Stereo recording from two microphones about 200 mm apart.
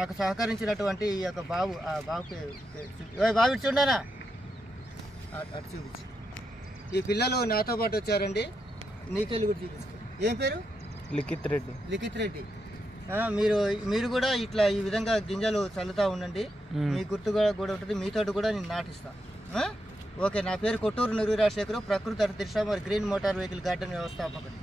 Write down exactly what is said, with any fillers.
నాకు సహకరించినటువంటి ఈ యొక్క బాబు ఆ బాబు బాబు ఇటు చూడనా అటు చూపించు. ఈ పిల్లలు నాతో పాటు వచ్చారండి. నీకెళ్ళి కూడా చూపించు. ఏం పేరు? లిఖిత్ రెడ్డి. లిఖిత్ రెడ్డి మీరు మీరు కూడా ఇట్లా ఈ విధంగా గింజలు చల్లుతూ ఉండండి. మీ గుర్తుగా కూడా ఉంటుంది. మీతో కూడా నేను నాటిస్తాను. ఓకే. నా పేరు కొట్టూరు నూరి రాజశేఖర్, ప్రకృతి అర్థ దిశ మరి గ్రీన్ మోటార్ వెహికల్ గార్డెన్ వ్యవస్థాపకుడు.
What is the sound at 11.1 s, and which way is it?
Speech, 5° left (ahead or behind).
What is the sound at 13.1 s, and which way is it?
Speech, 10° right (ahead or behind).